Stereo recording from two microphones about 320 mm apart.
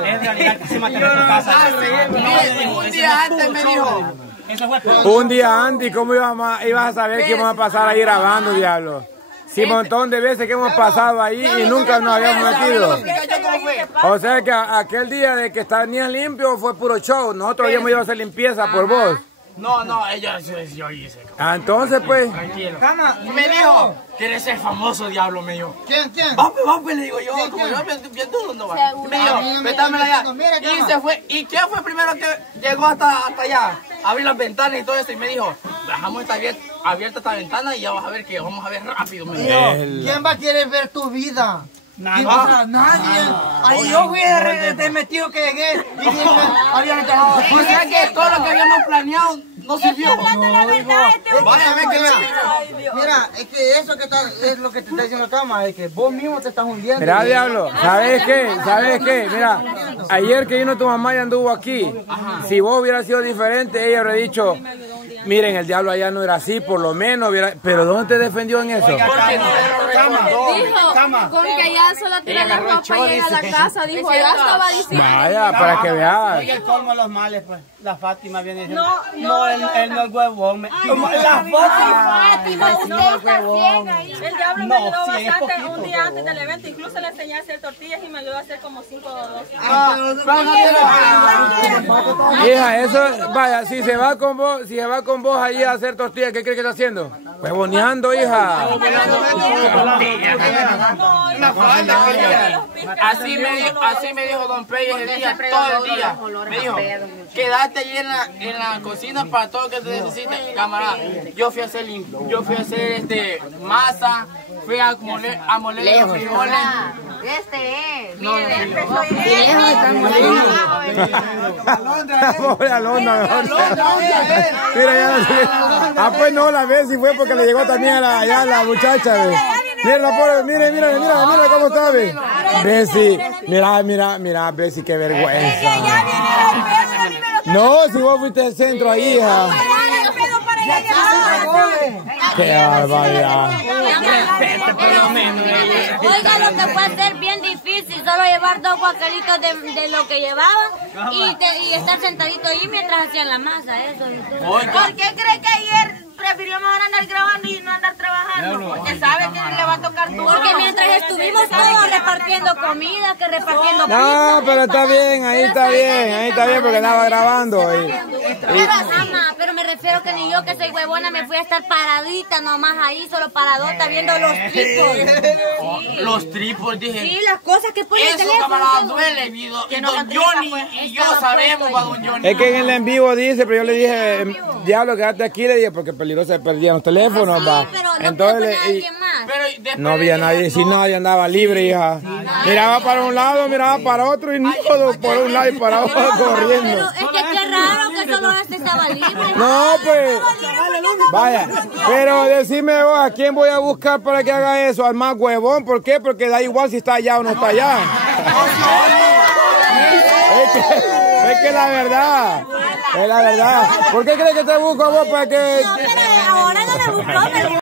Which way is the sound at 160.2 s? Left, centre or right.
Right.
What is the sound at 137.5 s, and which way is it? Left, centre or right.
A man's voice, centre.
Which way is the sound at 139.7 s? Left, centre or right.
Left.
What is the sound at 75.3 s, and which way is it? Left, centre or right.
Speech, centre.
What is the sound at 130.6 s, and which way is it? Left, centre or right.
A man's voice, centre.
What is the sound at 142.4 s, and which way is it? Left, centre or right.
A man's voice, centre.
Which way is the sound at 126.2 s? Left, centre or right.
Centre.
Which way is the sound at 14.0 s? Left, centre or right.
Centre.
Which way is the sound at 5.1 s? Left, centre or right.
Centre.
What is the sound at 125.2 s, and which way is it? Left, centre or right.
Speech, right.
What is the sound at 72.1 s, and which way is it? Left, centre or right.
A woman's voice, centre.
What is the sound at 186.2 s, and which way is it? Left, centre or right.
A man's voice, centre.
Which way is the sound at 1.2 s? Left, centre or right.
Left.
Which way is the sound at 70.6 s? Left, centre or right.
Left.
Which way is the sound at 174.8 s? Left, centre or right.
Right.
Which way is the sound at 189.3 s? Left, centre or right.
Centre.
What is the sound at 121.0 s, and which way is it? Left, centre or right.
A man's voice, centre.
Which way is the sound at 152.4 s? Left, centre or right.
Centre.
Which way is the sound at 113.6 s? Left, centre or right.
Centre.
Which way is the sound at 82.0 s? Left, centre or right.
Left.